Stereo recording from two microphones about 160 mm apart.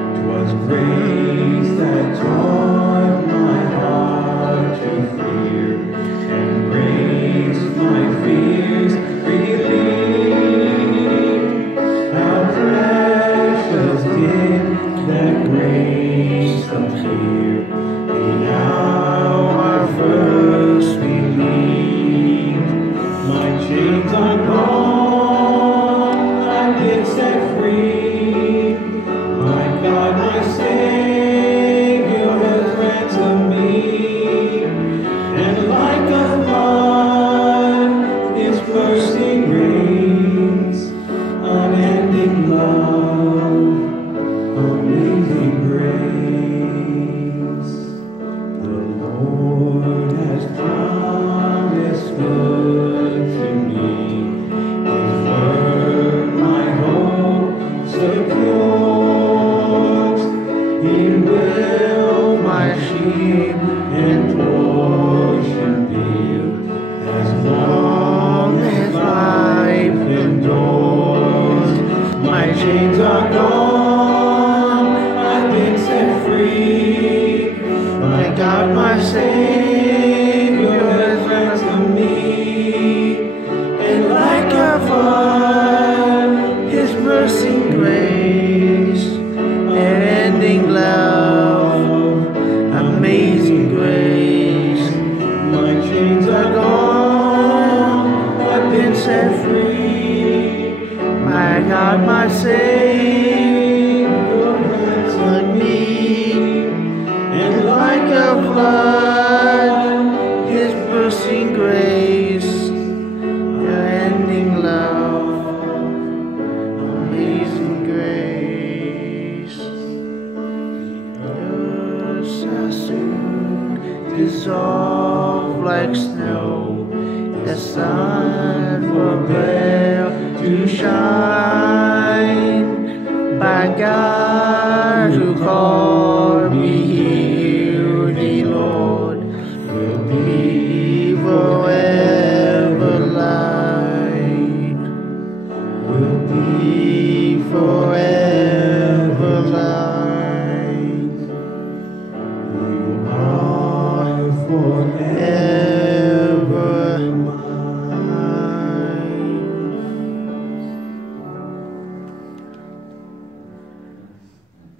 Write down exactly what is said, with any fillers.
'Twas grace that taught my heart to fear, and grace my fears relieved. How precious did that grace appear, the hour I first believed. My chains are gone, I get set free. My God, my Savior has ransomed me, and like a flood, His mercy reigns, unending love, amazing grace. The Lord has promised good to me, His word my hope secures. He will my sheep and portion be, as long as life endures. My chains are gone, I've been set free. My God, my Savior has ransomed me, and like a flood, His mercy and grace, and ending love, amazing grace. My chains are gone, I've been set free. My God, my Savior ransomed me, and like a flood, His mercy and grace, and ending love, amazing grace. Shall soon dissolve like snow, the sun forbear to shine. By God who called me here, the Lord will be forever light, will be forever light. You are forever mine.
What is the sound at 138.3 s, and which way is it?
Mantra, 5° left (ahead or behind).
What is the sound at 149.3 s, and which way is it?
Mantra, centre (ahead or behind).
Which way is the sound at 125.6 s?
5° left (ahead or behind).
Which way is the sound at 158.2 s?
Centre (ahead or behind).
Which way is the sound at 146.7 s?
Centre (ahead or behind).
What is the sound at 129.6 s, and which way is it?
Music, 10° left (ahead or behind).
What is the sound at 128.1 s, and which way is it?
Mantra, 10° left (ahead or behind).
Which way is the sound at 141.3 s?
Centre (ahead or behind).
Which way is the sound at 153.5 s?
Centre (ahead or behind).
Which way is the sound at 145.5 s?
40° left (ahead or behind).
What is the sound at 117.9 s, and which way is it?
Music, centre (ahead or behind).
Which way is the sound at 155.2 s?
Centre (ahead or behind).